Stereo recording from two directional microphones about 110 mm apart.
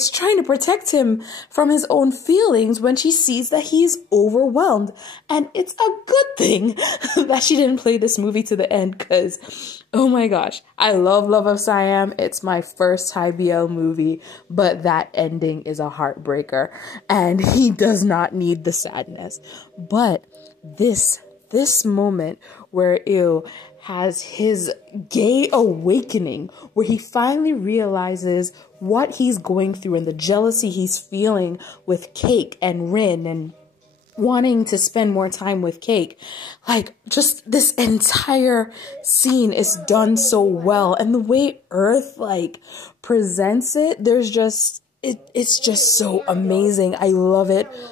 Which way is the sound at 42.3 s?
35° left (ahead or behind).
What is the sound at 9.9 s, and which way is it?
Speech, 55° left (ahead or behind).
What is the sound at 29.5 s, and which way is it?
A woman's voice, 40° left (ahead or behind).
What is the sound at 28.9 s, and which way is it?
A woman's voice, 25° left (ahead or behind).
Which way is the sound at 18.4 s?
30° left (ahead or behind).